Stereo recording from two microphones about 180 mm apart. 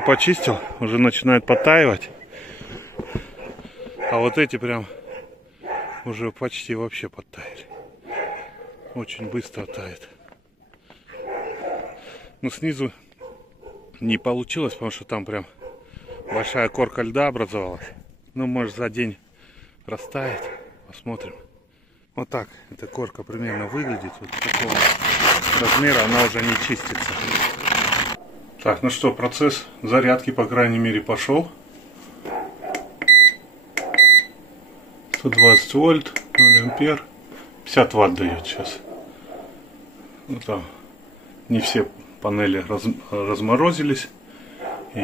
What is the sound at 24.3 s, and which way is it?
Speech, 35° left (ahead or behind).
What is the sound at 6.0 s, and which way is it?
Speech, centre (ahead or behind).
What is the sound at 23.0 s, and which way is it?
Speech, 15° left (ahead or behind).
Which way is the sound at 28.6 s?
Centre (ahead or behind).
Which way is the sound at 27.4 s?
30° left (ahead or behind).